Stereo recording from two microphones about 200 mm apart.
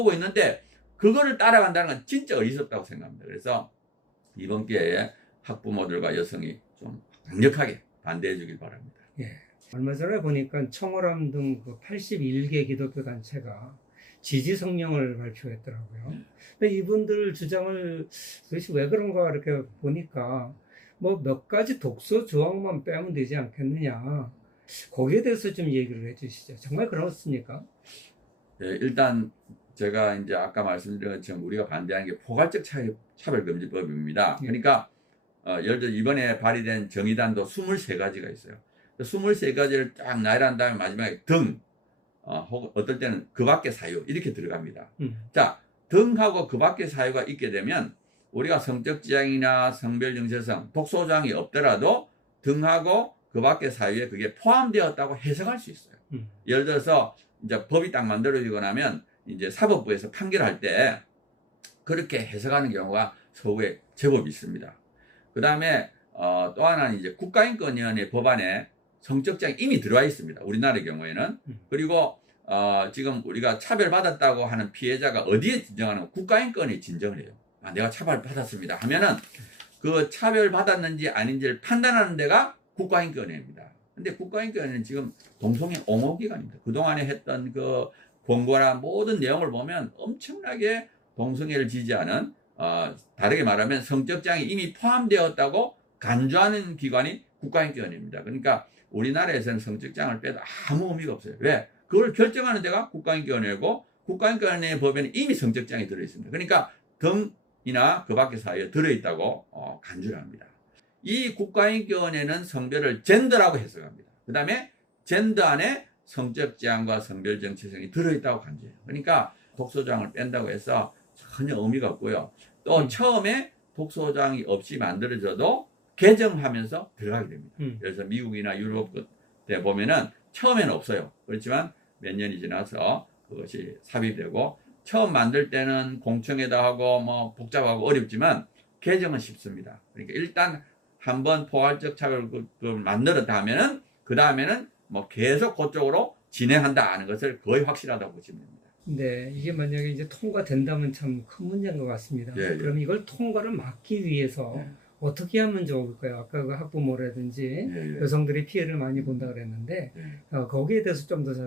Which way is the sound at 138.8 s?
55° right (ahead or behind).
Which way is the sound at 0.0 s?
55° right (ahead or behind).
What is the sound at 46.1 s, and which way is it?
Speech, 60° right (ahead or behind).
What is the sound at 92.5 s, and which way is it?
Speech, 50° right (ahead or behind).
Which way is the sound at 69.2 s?
60° right (ahead or behind).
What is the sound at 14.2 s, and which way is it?
Speech, 45° right (ahead or behind).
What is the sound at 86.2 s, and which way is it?
Speech, 60° right (ahead or behind).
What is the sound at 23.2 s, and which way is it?
Speech, 45° right (ahead or behind).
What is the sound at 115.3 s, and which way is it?
Speech, 55° right (ahead or behind).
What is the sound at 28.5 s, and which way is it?
Speech, 55° right (ahead or behind).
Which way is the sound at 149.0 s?
45° right (ahead or behind).